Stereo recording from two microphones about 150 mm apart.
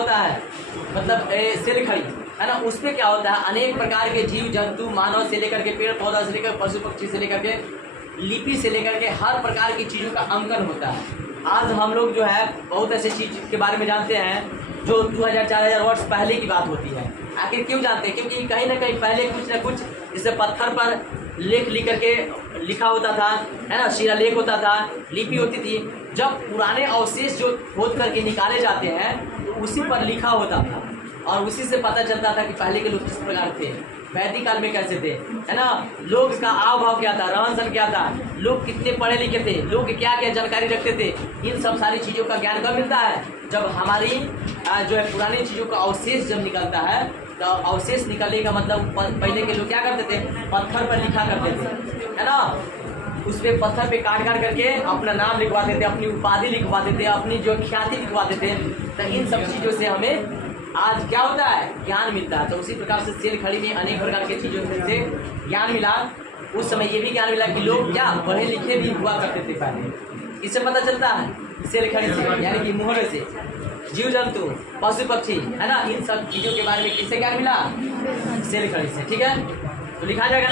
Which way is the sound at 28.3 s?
20° left (ahead or behind).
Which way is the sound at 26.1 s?
15° left (ahead or behind).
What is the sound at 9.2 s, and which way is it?
A woman's voice, 25° left (ahead or behind).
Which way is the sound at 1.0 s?
20° left (ahead or behind).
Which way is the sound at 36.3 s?
15° left (ahead or behind).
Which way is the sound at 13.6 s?
15° left (ahead or behind).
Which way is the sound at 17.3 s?
20° left (ahead or behind).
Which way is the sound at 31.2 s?
20° left (ahead or behind).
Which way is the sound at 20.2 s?
15° left (ahead or behind).